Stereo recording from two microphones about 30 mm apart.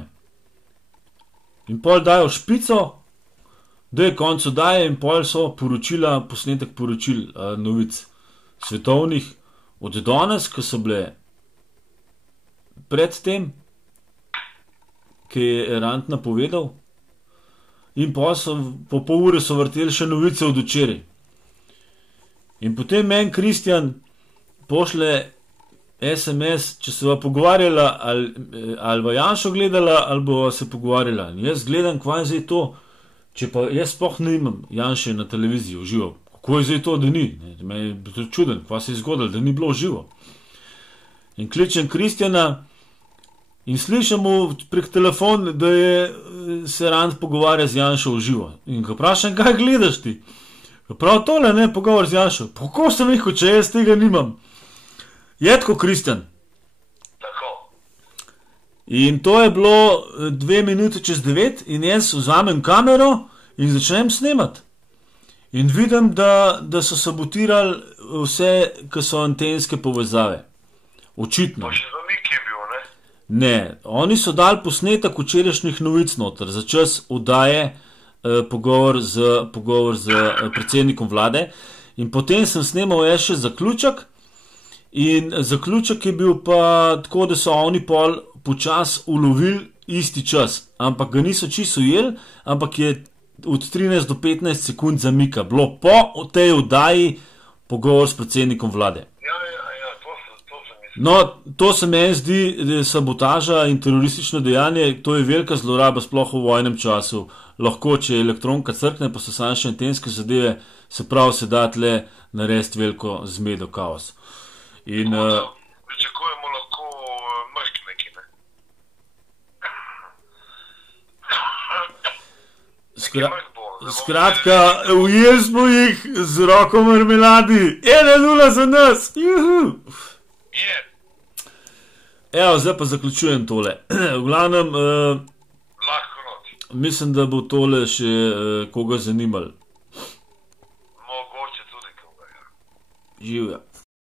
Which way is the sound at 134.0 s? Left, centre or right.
Left.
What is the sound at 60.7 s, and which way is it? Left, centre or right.
Speech, left.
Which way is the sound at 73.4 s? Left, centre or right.
Left.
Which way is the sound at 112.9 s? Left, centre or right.
Left.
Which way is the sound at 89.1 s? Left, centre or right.
Left.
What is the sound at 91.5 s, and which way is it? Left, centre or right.
Speech, left.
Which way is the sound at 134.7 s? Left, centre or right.
Left.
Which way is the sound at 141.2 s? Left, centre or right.
Left.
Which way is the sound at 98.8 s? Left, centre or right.
Left.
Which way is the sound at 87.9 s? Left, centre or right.
Left.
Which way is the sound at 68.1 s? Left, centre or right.
Left.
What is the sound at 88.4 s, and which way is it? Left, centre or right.
Speech, left.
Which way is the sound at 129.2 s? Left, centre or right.
Left.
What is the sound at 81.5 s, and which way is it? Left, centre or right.
Speech, left.